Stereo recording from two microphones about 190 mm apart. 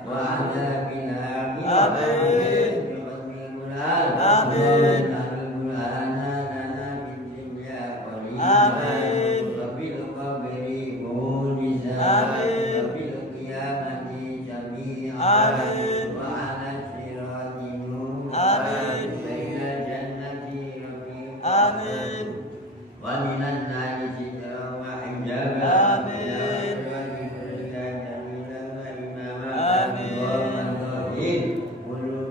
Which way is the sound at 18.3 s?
35° left (ahead or behind).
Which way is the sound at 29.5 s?
35° left (ahead or behind).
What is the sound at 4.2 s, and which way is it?
Mantra, 35° left (ahead or behind).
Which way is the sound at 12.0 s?
35° left (ahead or behind).